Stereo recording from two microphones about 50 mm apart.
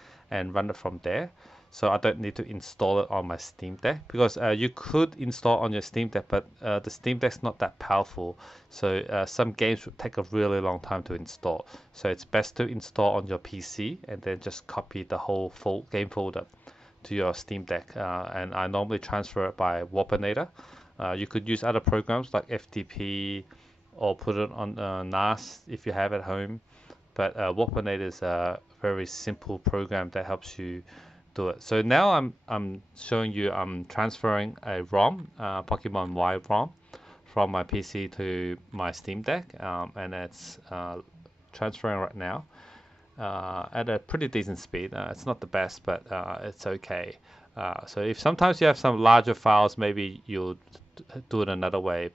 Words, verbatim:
and run it from there. So I don't need to install it on my Steam Deck, because uh, you could install on your Steam Deck, but uh, the Steam Deck's not that powerful. So uh, some games would take a really long time to install. So it's best to install on your P C and then just copy the whole full game folder to your Steam Deck. Uh, and I normally transfer it by Warpinator. Uh, you could use other programs like F T P or put it on uh, N A S if you have at home. But uh, Warpinator is a very simple program that helps you do it. So now I'm I'm showing you I'm transferring a ROM, uh, Pokemon Y ROM, from my P C to my Steam Deck, um, and it's uh, transferring right now uh, at a pretty decent speed. Uh, it's not the best, but uh, it's okay. Uh, so if sometimes you have some larger files, maybe you'll do it another way.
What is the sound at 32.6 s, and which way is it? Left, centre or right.
Speech, left.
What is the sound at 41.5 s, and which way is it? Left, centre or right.
Speech, centre.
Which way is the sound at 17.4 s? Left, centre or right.
Centre.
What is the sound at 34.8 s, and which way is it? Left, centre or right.
Speech, centre.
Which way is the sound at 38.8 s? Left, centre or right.
Centre.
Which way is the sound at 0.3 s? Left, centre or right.
Centre.